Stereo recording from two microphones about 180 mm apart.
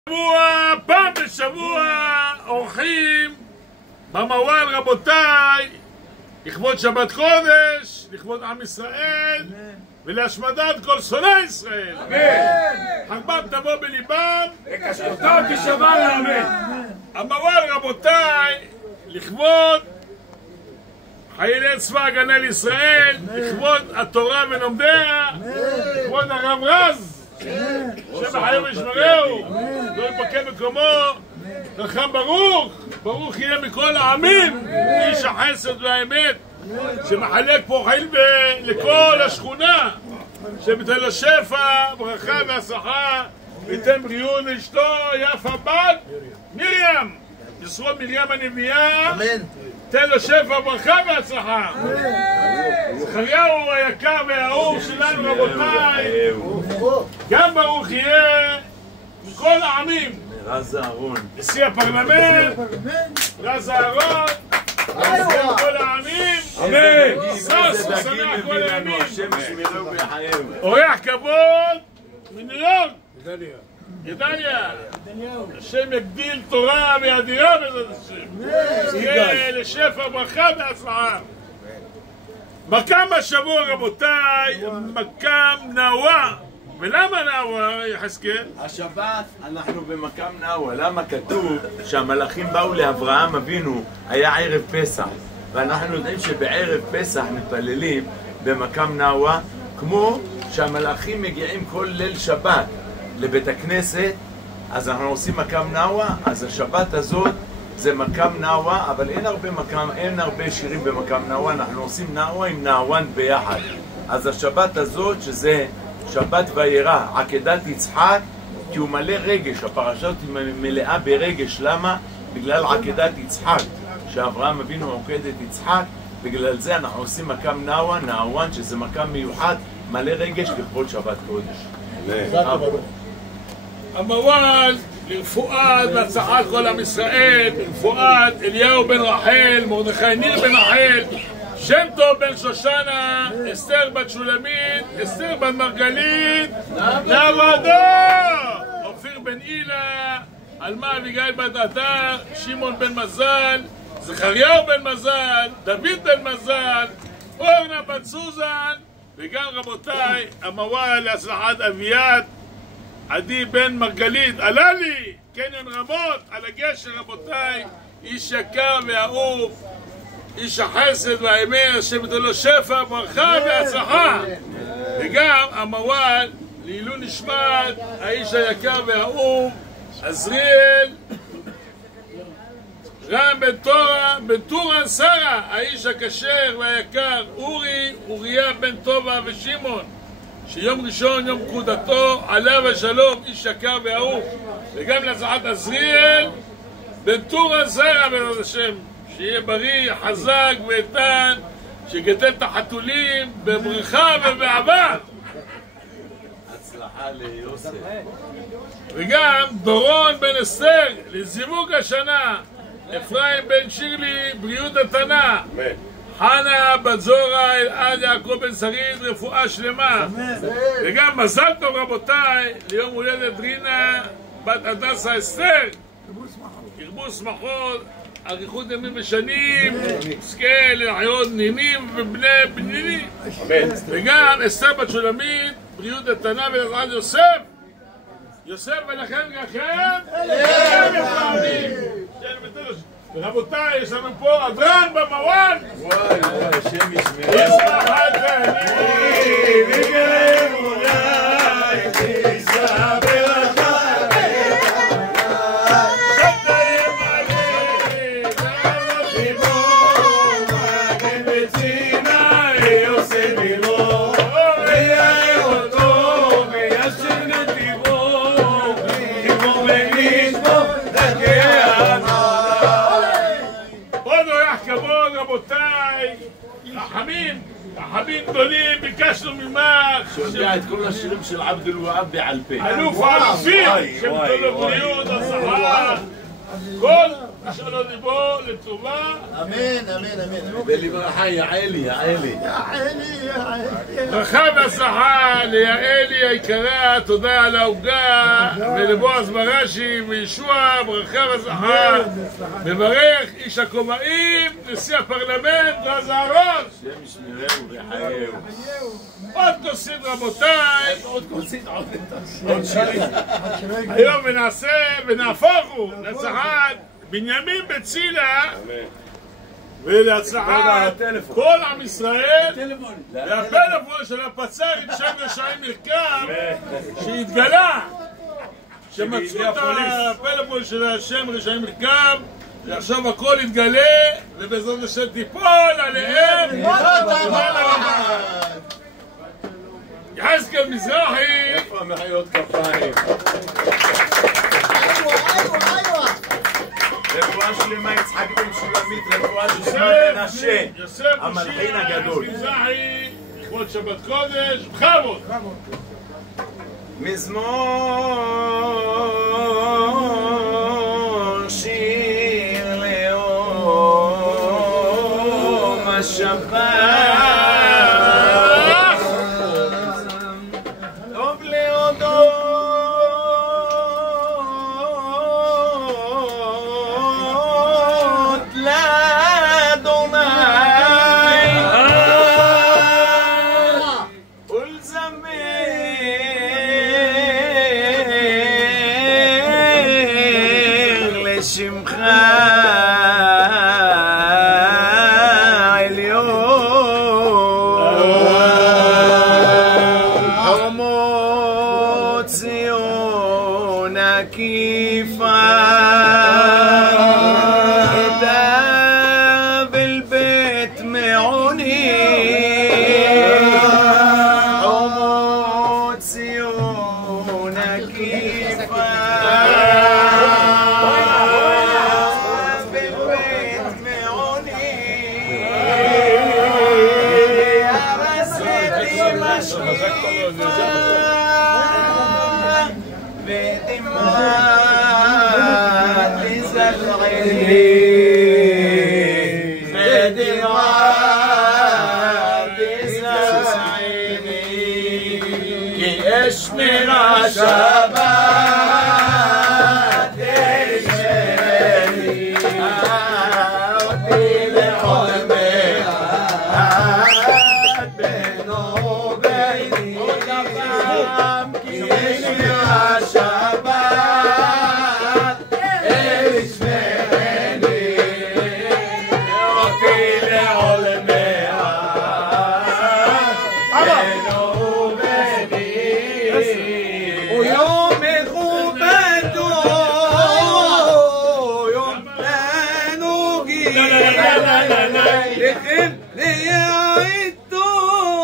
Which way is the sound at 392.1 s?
5° right (ahead or behind).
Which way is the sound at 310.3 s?
Centre (ahead or behind).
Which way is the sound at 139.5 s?
15° right (ahead or behind).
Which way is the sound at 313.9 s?
10° right (ahead or behind).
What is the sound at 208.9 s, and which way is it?
A man's voice, 5° left (ahead or behind).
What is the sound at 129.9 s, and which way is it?
A man's voice, 5° right (ahead or behind).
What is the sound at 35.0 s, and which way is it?
A man's voice, 5° left (ahead or behind).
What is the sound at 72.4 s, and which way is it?
A man's voice, centre (ahead or behind).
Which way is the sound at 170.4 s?
10° right (ahead or behind).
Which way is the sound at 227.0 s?
10° right (ahead or behind).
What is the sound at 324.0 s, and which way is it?
A man's voice, 20° right (ahead or behind).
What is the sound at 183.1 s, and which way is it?
A man's voice, 5° right (ahead or behind).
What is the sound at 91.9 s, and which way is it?
A man's voice, centre (ahead or behind).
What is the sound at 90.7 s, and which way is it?
A man's voice, 10° left (ahead or behind).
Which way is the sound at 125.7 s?
10° right (ahead or behind).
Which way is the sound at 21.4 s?
15° right (ahead or behind).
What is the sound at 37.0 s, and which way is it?
A man's voice, 25° left (ahead or behind).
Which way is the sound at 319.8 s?
15° right (ahead or behind).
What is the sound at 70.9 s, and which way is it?
A man's voice, 5° left (ahead or behind).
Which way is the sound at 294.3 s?
10° right (ahead or behind).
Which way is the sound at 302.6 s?
Centre (ahead or behind).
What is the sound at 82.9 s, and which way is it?
A man's voice, 5° left (ahead or behind).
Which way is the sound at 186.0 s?
10° right (ahead or behind).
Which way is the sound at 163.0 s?
5° right (ahead or behind).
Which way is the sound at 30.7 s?
Centre (ahead or behind).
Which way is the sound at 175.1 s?
Centre (ahead or behind).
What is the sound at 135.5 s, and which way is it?
Speech, 25° right (ahead or behind).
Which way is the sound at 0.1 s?
10° right (ahead or behind).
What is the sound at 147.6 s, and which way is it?
Speech, 10° left (ahead or behind).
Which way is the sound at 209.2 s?
Centre (ahead or behind).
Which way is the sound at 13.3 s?
15° right (ahead or behind).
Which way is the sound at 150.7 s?
5° right (ahead or behind).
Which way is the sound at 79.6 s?
10° left (ahead or behind).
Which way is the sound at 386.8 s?
5° right (ahead or behind).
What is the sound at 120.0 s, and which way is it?
A man's voice, 5° right (ahead or behind).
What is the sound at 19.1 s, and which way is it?
A man's voice, 10° right (ahead or behind).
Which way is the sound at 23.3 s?
5° right (ahead or behind).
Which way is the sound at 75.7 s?
10° left (ahead or behind).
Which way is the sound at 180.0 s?
15° right (ahead or behind).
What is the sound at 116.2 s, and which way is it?
Speech, 15° right (ahead or behind).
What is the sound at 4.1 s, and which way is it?
A man's voice, centre (ahead or behind).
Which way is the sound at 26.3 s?
Centre (ahead or behind).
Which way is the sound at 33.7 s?
15° left (ahead or behind).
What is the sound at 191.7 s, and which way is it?
A man's voice, 10° right (ahead or behind).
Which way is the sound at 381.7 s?
70° left (ahead or behind).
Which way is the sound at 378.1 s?
5° right (ahead or behind).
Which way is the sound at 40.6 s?
5° right (ahead or behind).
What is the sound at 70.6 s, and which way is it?
A man's voice, 5° right (ahead or behind).